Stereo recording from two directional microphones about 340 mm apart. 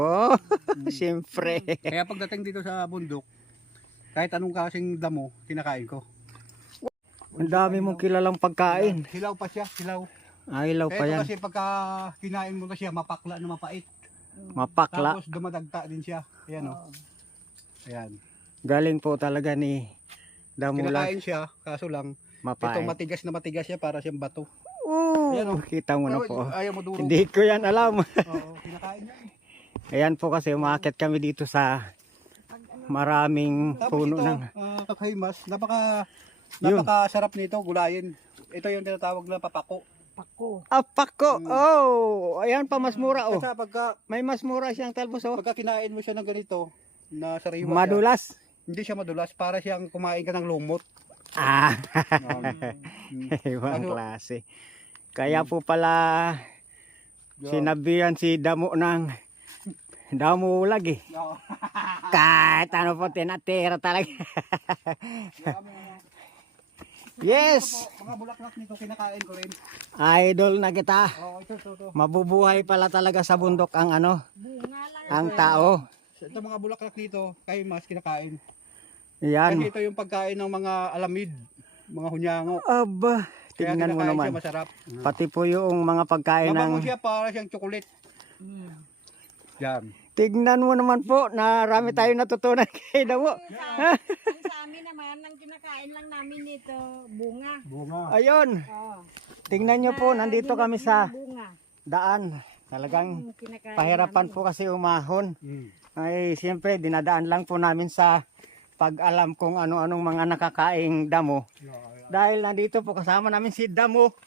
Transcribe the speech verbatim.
Oh, hmm. Siyempre. Kaya pagdating dito sa bundok, kahit anong kasing damo, kinakain ko. Ang dami mong kilalang pagkain. Hilaw pa siya, hilaw. Ah, hilaw pa yan. Kasi pagka kinain mo na siya, mapakla na mapait. Mapakla. Tapos dumadagta din siya. Ayan o. Oh. Ayan. Galing po talaga ni Damula. Kinakain siya, kaso lang, mapait. Ito matigas na matigas siya para siyang bato. Oh, ayan, oh. Kita mo na po. Ayaw mo duro. Hindi ko yan alam. Oo, kinakain niya. Ayan po kasi umaakit kami dito sa maraming tapos puno ito, ng uh, kakaimas. Napaka napakasarap nito gulayin. Ito yung tinatawag na papako. Pako. Ah, pako. Hmm. Oh, ayan pa mas mura oh. Kasi pagka may mas mura siyang talbos oh. Pagka kinain mo siya ng ganito na sariwa. Madulas. Siya, hindi siya madulas, para siyang kumain ka ng lumot. Ah. um, Ibang ano, klase. Kaya po pala yeah. Sinabihan si Damo ng Damulag eh. No. Kahit ano po, tinatira talaga. Yes! Mga bulaklak nito, kinakain ko rin. Idol na kita. Oh, ito, ito, ito. Mabubuhay pala talaga sa bundok ang ano, ang tao. Ito mga bulaklak nito, kayo mas kinakain. Yan. Kasi ito yung pagkain ng mga alamid, mga hunyango. Aba, tingnan mo naman. Masarap. Pati po yung mga pagkain mabango ng... Mabango siya para siyang chocolate. Mm. Yan. Tignan mo naman po, narami tayo natutunan kay Damo. Sa, sa amin naman, ang kinakain lang namin dito, bunga. Bunga. Ayun. Oh. Tingnan nyo po, nandito kami sa daan. Talagang hmm, pahirapan po kasi umahon. Hmm. Ay, siyempre, dinadaan lang po namin sa pag-alam kung ano-anong mga nakakaing damo. Dahil nandito po kasama namin si Damo.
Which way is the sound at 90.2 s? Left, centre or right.
Centre.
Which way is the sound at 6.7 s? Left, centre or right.
Centre.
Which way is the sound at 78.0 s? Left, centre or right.
Centre.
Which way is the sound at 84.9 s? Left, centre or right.
Centre.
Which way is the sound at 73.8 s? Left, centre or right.
Centre.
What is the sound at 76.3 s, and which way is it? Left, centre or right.
Speech, centre.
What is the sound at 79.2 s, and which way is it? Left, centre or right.
Speech, centre.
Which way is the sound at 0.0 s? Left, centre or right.
Centre.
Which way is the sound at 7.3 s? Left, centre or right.
Centre.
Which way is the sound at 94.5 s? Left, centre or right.
Centre.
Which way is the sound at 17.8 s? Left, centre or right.
Centre.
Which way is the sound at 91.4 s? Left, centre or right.
Centre.